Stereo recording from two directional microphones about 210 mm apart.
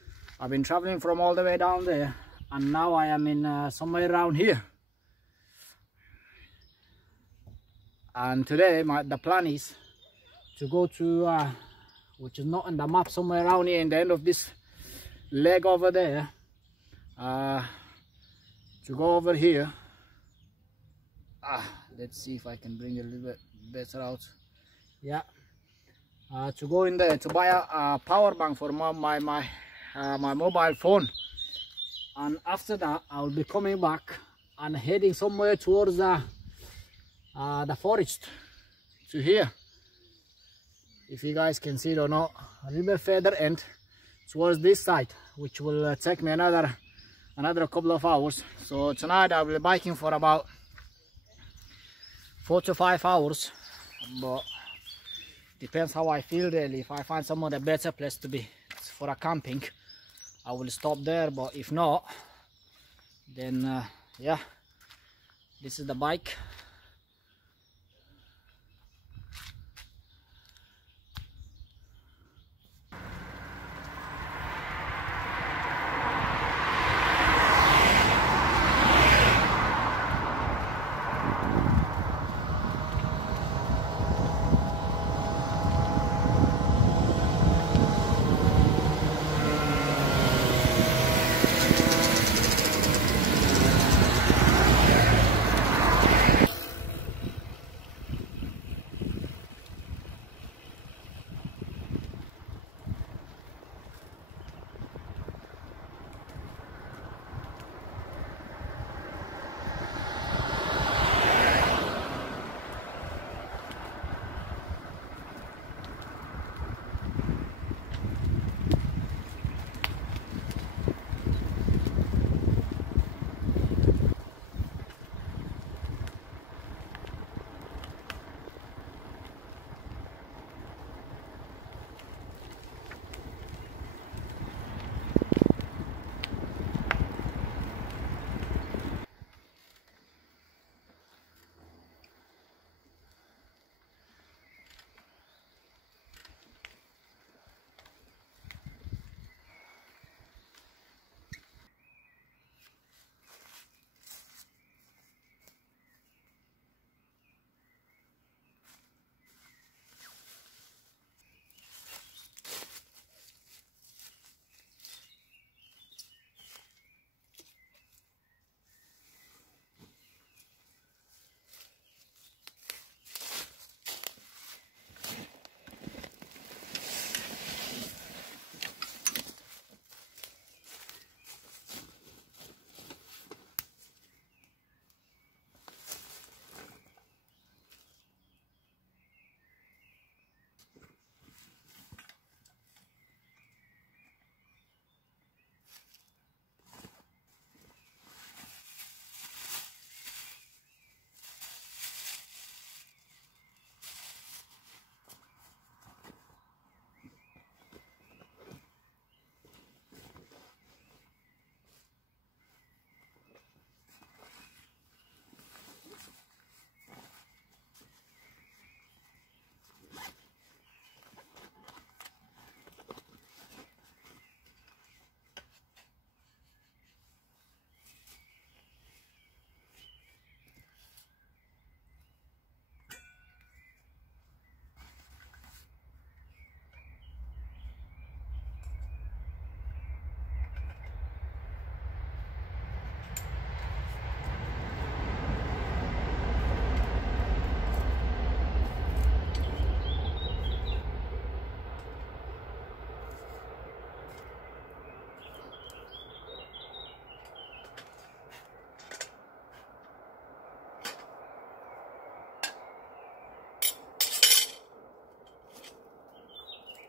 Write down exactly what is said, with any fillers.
I've been traveling from all the way down there, and now I am in uh, somewhere around here. And today my the plan is to go to uh, which is not on the map, somewhere around here in the end of this leg over there, uh, to go over here. Ah, let's see if I can bring it a little bit better out. Yeah, uh, to go in there to buy a, a power bank for my my my, uh, my mobile phone, and after that I will be coming back and heading somewhere towards the uh, the forest to here. If you guys can see it or not, a little bit further end towards this side, which will uh, take me another another couple of hours. So tonight I will be biking for about four to five hours, but depends how I feel really. If I find some other better place to be for a camping, I will stop there, but if not, then uh, yeah, this is the bike.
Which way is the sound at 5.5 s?
10° right (ahead or behind).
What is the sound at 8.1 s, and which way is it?
Speech, 10° right (ahead or behind).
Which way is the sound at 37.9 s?
Centre (ahead or behind).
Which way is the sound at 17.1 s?
10° right (ahead or behind).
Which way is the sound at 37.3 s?
20° left (ahead or behind).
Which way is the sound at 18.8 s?
10° right (ahead or behind).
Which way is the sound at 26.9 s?
15° right (ahead or behind).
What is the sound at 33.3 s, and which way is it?
Speech, centre (ahead or behind).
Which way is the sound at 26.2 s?
5° right (ahead or behind).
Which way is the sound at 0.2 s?
10° right (ahead or behind).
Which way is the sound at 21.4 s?
15° right (ahead or behind).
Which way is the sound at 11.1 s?
5° right (ahead or behind).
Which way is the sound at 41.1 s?
15° right (ahead or behind).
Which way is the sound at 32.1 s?
10° left (ahead or behind).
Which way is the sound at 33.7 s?
20° left (ahead or behind).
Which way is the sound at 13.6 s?
10° right (ahead or behind).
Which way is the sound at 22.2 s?
20° right (ahead or behind).